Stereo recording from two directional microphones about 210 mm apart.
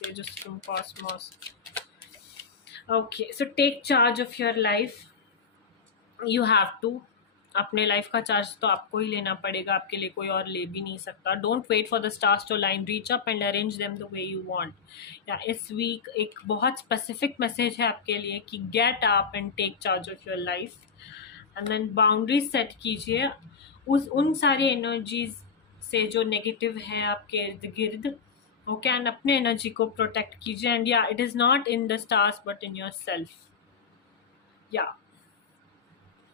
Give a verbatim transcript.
Okay, just from Cosmos. Okay, so take charge of your life. You have to. अपने life का charge तो आपको ही लेना पड़ेगा, आपके लिए कोई और ले भी नहीं सकता. Don't wait for the stars to line, reach up and arrange them the way you want. या इस वीक एक बहुत स्पेसिफिक मैसेज है आपके लिए कि get up and take charge of your life and then boundaries set कीजिए उस उन सारी एनर्जीज से जो नेगेटिव है आपके इर्द गिर्द. ओके, एंड अपने एनर्जी को प्रोटेक्ट कीजिए. एंड या it is not in the stars but in your self. या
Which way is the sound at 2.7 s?
55° left (ahead or behind).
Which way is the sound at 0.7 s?
50° left (ahead or behind).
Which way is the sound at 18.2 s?
55° left (ahead or behind).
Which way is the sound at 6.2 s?
55° left (ahead or behind).